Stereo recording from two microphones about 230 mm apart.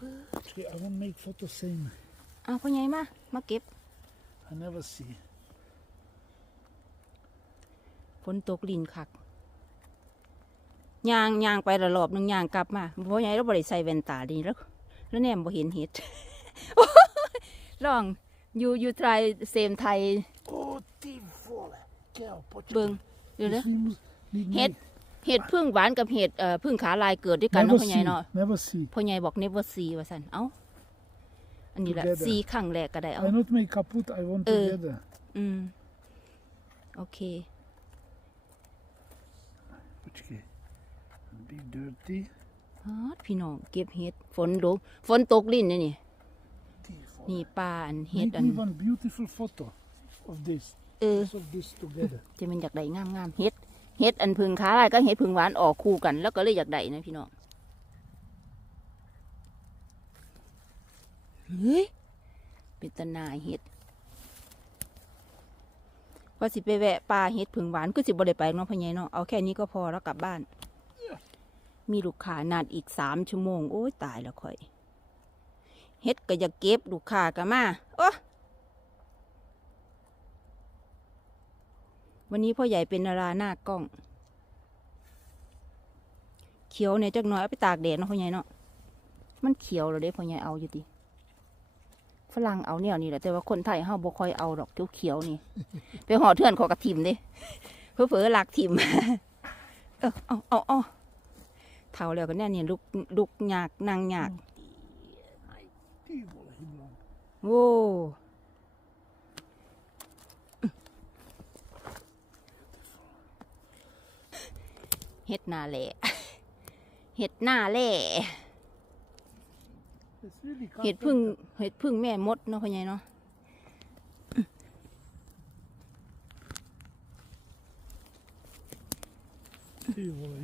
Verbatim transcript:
Okay, I want to make photo same. เอาพ่อใหญ่มามาเก็บ I never see. ฝนตกลินคักยางยางไปละรอบหนึ่งยางกลับมาพ่อใหญ่เราบริใส่แว่นตาดีแล้วแล้วแนมบ่เห็นเห็ด ลองยูยูทรายเซมไทยเบิ้งเดี๋ยวนะเห็ดเห็ดพึ่งหวานกับเห็ดเอ่อพึ่งขาลายเกิดด้วยกันเนาะพ่อใหญ่เนาะพ่อใหญ่บอก never see ว่าซั่นเอ้าอันนี้แหละซีครั้งแรกก็ได้เอาเอออืมโอเค dirty ฮะพี่น้องเก็บเห็ดฝนตกฝนตกลิ้นนี่นี่นี่ปลาอันเห็ดอัน one beautiful photo of this เออ of this together จะมันอยากได้งามๆเห็ดเห็ดอันพึ่งขาลายก็เห็ดพึ่งหวานออกคู่กันแล้วก็เลยอยากได้นะพี่น้องเฮ้ยเป็นตะนาเห็ดว่าสิไปแวะปลาเห็ดพึ่งหวานก็สิบ่ได้ไปเนาะพ่อใหญ่เนาะเอาแค่นี้ก็พอแล้วกลับบ้านมีลูกค้านานอีกสามชั่วโมงโอ้ยตายแล้วค่อยเฮ็ดก็อยากเก็บลูกค้าก็มาโอ้วันนี้พ่อใหญ่เป็นนาราหน้ากล้องเขียวเนี่ยจักหน่อยเอาไปตากแดดเนาะพ่อใหญ่เนาะมันเขียวแล้วเด้พ่อใหญ่เอาอยู่ดิฝรั่งเอาเนี่ยนี่แหละแต่ว่าคนไทยเฮาบ่ค่อยเอาดอกเขียวๆนี่ ไปห่อเทื่อนขอกระถิ่มเด้เผลอๆหลักถิ่ม เออเอาเอาเอาเท่าแล้วก็แน่เนี่ยลูกลูกหยากนางหยากโว้เฮ็ดหน้าแหล่เฮ็ดหน้าแหล่เห็ดพึ่งเห็ดพึ่งแม่มดเนาะพ่อใหญ่เนาะ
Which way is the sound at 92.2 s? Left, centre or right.
Centre.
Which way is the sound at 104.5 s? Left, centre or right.
Centre.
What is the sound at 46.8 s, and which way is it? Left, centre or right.
Whispering, centre.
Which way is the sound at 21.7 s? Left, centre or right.
Centre.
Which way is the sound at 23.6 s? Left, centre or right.
Centre.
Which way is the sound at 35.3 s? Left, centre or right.
Centre.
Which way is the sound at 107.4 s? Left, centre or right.
Centre.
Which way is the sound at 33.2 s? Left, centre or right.
Centre.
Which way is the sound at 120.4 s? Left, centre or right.
Centre.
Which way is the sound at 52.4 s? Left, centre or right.
Centre.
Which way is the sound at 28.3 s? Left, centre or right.
Centre.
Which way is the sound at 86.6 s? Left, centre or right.
Centre.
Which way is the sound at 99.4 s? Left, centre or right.
Centre.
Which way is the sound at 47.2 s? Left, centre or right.
Centre.